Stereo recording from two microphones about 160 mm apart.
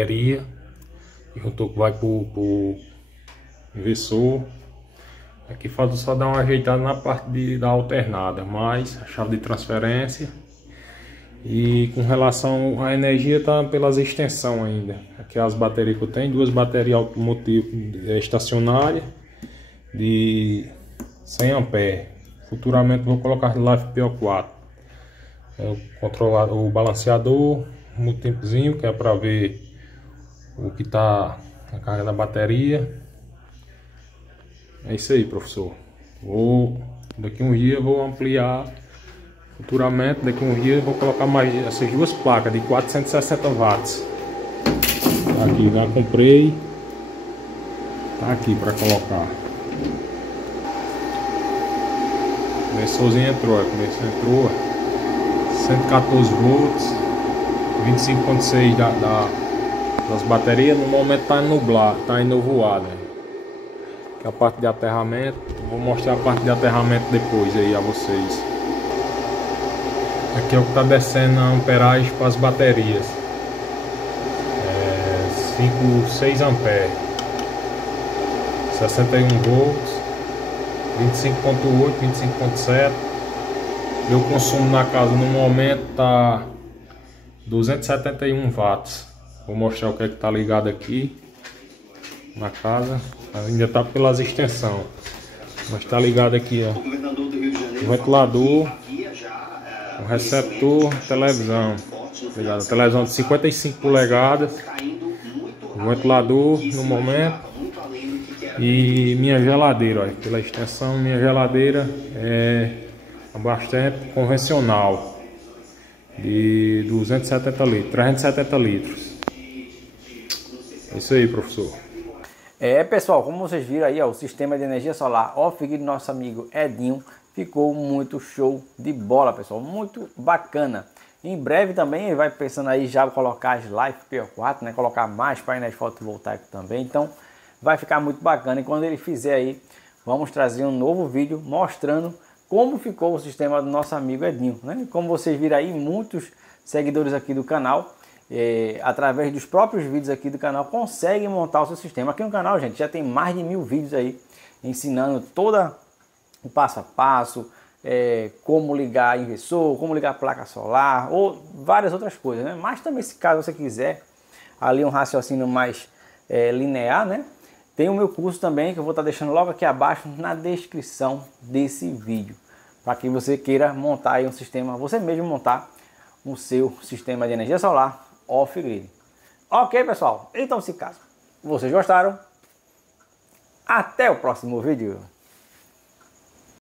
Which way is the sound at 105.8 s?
20° right (ahead or behind).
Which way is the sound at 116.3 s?
20° right (ahead or behind).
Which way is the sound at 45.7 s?
40° right (ahead or behind).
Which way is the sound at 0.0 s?
15° right (ahead or behind).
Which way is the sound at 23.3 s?
15° right (ahead or behind).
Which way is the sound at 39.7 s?
5° right (ahead or behind).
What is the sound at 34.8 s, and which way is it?
Speech, 15° right (ahead or behind).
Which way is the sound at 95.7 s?
20° right (ahead or behind).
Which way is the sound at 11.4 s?
25° right (ahead or behind).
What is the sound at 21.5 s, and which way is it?
Speech, 20° right (ahead or behind).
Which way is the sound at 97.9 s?
25° right (ahead or behind).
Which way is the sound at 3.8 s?
25° right (ahead or behind).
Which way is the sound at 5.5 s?
10° right (ahead or behind).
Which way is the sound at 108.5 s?
20° right (ahead or behind).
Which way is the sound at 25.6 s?
10° right (ahead or behind).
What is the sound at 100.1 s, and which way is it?
Speech, 15° right (ahead or behind).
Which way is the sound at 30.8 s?
Centre (ahead or behind).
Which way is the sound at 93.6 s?
15° right (ahead or behind).